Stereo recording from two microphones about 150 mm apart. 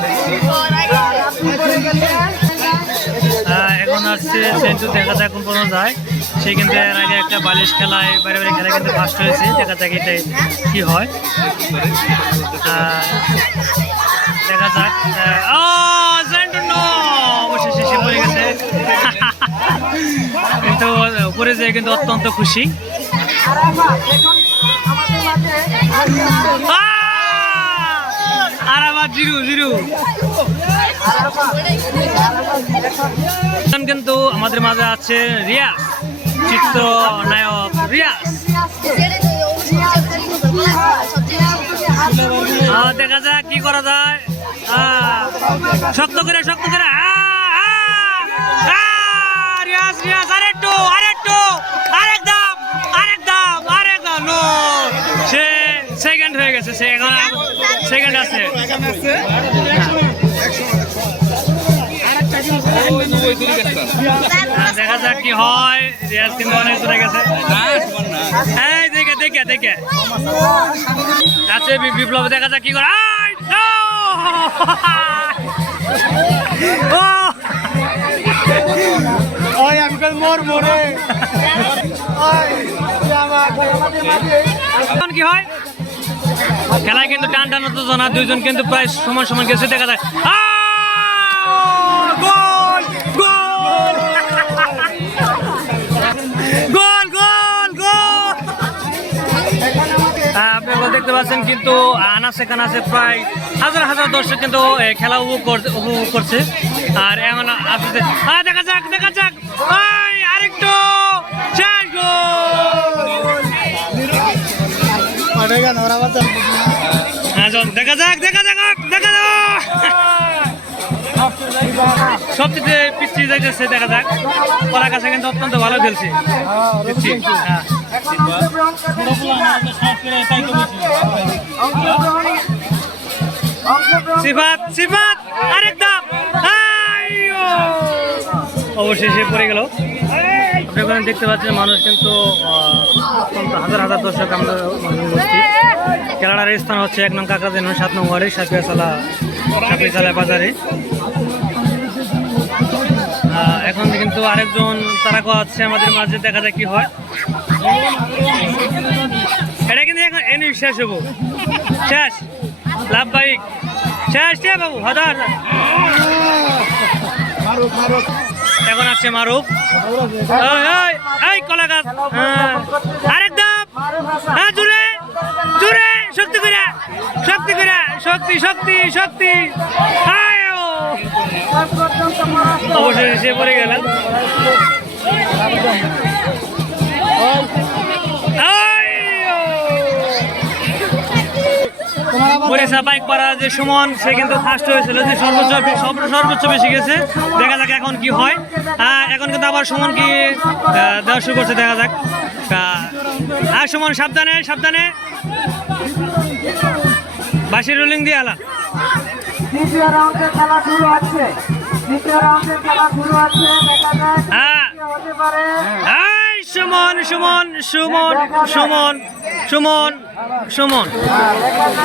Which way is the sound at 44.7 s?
15° right (ahead or behind).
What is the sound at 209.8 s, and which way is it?
Music, 20° left (ahead or behind).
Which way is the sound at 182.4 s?
10° left (ahead or behind).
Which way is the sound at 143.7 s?
15° left (ahead or behind).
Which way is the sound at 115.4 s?
35° right (ahead or behind).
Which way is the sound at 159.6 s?
10° left (ahead or behind).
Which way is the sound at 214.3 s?
Centre (ahead or behind).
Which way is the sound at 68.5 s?
15° left (ahead or behind).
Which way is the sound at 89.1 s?
5° right (ahead or behind).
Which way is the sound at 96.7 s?
30° left (ahead or behind).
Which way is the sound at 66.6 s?
10° left (ahead or behind).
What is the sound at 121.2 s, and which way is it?
Speech, 40° right (ahead or behind).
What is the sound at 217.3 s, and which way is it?
Speech, 5° left (ahead or behind).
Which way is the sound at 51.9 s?
5° left (ahead or behind).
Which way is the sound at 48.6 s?
Centre (ahead or behind).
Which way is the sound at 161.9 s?
10° left (ahead or behind).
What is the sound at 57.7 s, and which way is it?
A man's voice, 5° left (ahead or behind).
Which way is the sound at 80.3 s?
15° right (ahead or behind).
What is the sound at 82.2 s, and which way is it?
Music, 20° right (ahead or behind).